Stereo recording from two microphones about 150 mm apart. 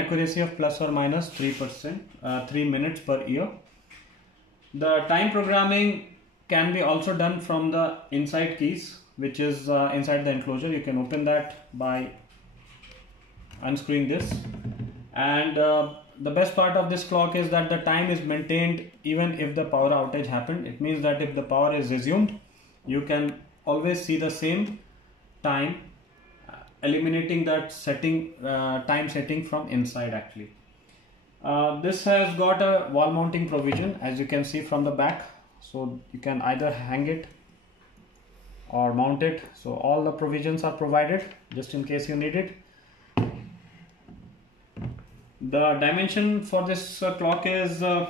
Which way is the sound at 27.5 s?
55° left (ahead or behind).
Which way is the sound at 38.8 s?
65° left (ahead or behind).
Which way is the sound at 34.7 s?
40° left (ahead or behind).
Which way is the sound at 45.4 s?
65° left (ahead or behind).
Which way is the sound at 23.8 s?
60° left (ahead or behind).